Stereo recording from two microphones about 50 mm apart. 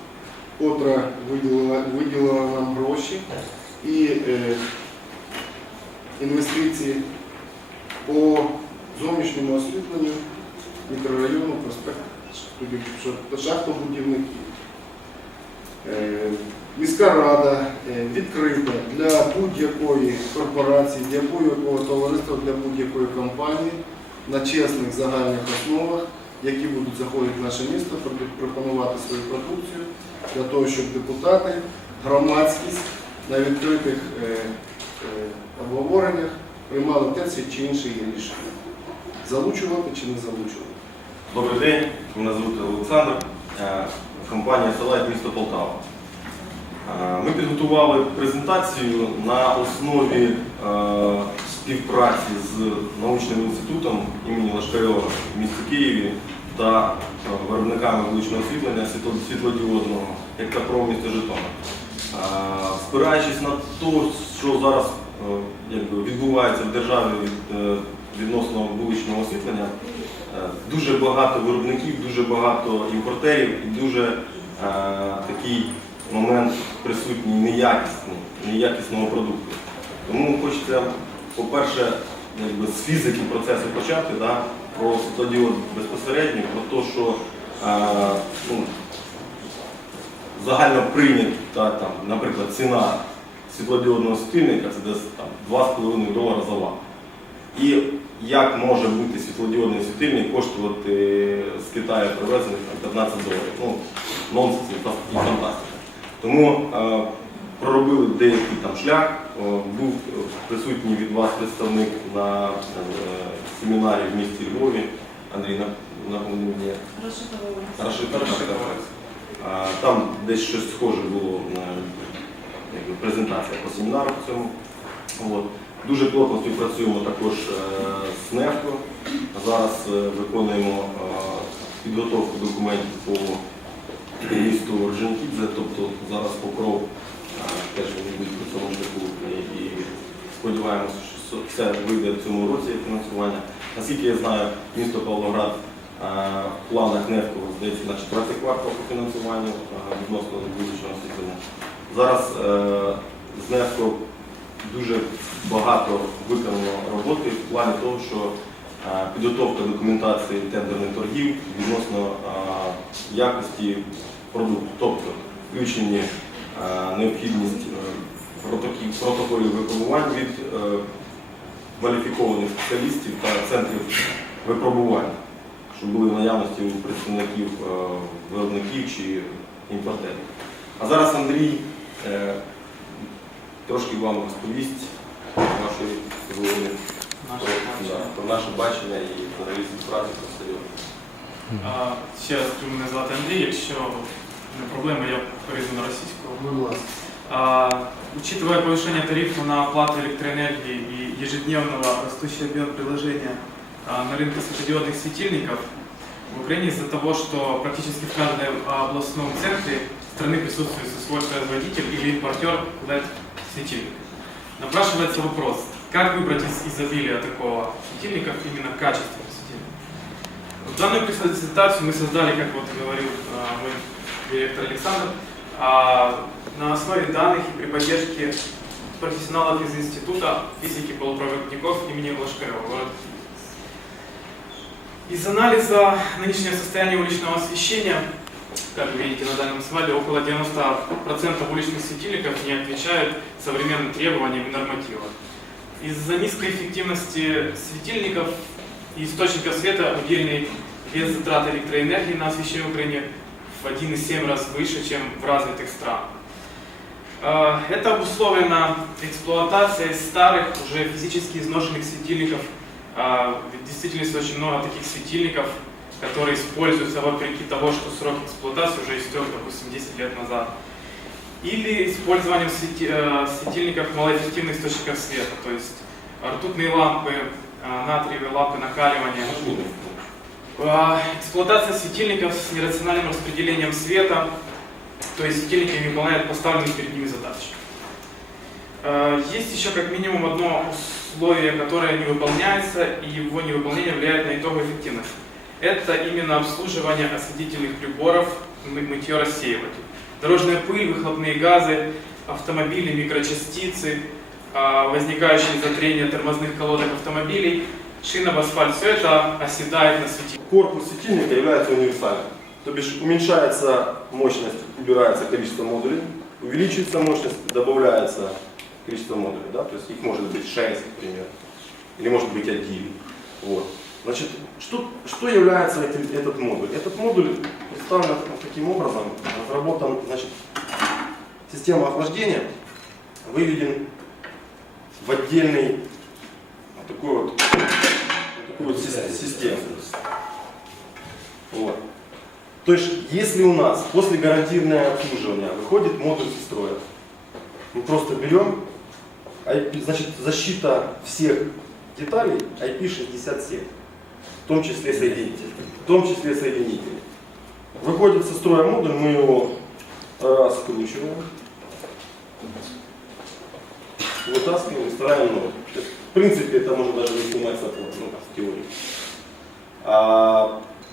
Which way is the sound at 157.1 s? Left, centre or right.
Centre.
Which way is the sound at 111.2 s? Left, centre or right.
Centre.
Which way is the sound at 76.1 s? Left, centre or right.
Centre.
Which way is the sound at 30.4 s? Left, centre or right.
Centre.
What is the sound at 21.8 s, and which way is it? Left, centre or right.
A man's voice, left.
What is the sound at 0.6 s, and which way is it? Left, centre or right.
Speech, centre.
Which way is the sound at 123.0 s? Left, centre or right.
Centre.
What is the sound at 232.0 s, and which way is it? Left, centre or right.
A man's voice, centre.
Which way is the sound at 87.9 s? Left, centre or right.
Centre.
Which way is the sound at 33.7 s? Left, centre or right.
Left.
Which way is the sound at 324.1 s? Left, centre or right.
Centre.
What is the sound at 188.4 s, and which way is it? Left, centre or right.
A man's voice, centre.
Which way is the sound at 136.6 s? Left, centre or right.
Left.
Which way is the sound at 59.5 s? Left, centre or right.
Centre.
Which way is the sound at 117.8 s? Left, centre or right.
Centre.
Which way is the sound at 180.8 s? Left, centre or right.
Centre.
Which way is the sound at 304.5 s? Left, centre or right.
Centre.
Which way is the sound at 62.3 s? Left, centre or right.
Centre.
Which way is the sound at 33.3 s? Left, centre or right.
Centre.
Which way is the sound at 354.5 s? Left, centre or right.
Centre.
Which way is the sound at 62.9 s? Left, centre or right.
Centre.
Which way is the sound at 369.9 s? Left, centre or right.
Centre.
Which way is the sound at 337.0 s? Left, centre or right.
Centre.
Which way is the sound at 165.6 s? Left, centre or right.
Centre.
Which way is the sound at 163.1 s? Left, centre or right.
Centre.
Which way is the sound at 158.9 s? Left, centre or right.
Centre.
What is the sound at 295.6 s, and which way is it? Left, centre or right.
A man's voice, centre.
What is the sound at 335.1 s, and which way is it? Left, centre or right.
A man's voice, centre.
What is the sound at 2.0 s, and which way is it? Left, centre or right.
A man's voice, centre.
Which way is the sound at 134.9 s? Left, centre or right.
Centre.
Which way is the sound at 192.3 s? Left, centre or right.
Centre.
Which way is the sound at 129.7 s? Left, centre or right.
Centre.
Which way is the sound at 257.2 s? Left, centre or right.
Centre.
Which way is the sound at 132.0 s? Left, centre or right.
Centre.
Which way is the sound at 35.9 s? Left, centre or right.
Centre.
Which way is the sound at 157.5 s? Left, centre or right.
Left.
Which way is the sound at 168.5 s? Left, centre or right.
Left.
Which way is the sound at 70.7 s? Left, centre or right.
Centre.